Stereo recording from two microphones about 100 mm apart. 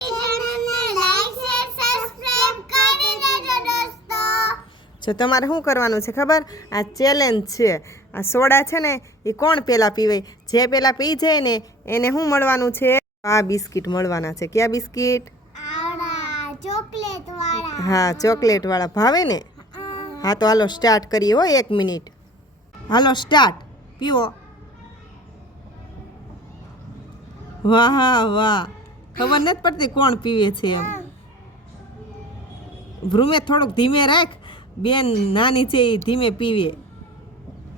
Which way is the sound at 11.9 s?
25° left (ahead or behind).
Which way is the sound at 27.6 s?
50° left (ahead or behind).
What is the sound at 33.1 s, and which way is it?
Speech, 55° left (ahead or behind).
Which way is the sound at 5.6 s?
30° left (ahead or behind).